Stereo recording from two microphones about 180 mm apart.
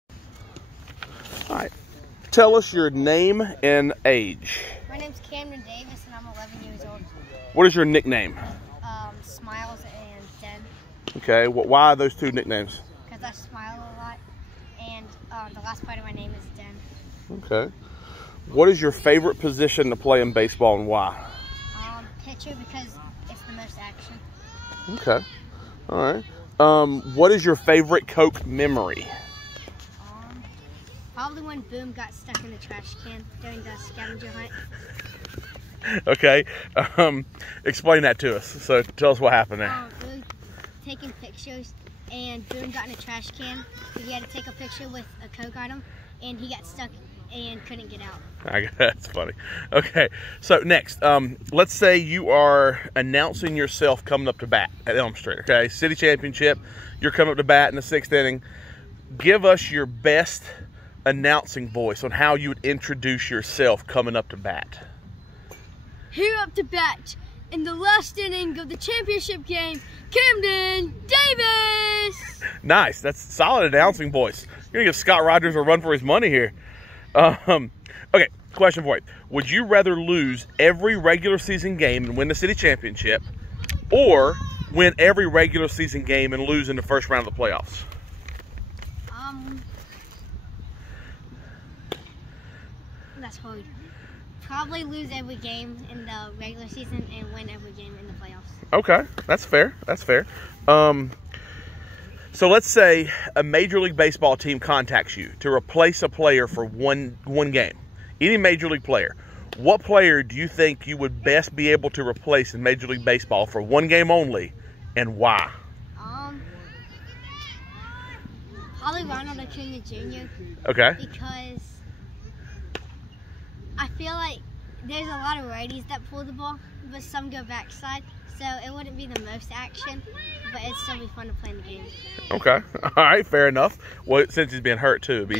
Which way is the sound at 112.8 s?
10° right (ahead or behind).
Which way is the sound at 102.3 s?
10° right (ahead or behind).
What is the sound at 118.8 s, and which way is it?
Speech, centre (ahead or behind).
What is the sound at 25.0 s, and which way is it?
Speech, 20° left (ahead or behind).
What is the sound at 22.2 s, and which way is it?
Vehicle, 5° right (ahead or behind).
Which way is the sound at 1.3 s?
10° left (ahead or behind).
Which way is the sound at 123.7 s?
Centre (ahead or behind).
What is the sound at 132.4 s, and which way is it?
A man's voice, 10° right (ahead or behind).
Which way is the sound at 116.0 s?
Centre (ahead or behind).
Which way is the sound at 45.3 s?
Centre (ahead or behind).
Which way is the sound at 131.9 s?
25° right (ahead or behind).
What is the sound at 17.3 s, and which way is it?
Speech, 20° left (ahead or behind).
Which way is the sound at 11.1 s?
10° left (ahead or behind).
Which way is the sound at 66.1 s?
Centre (ahead or behind).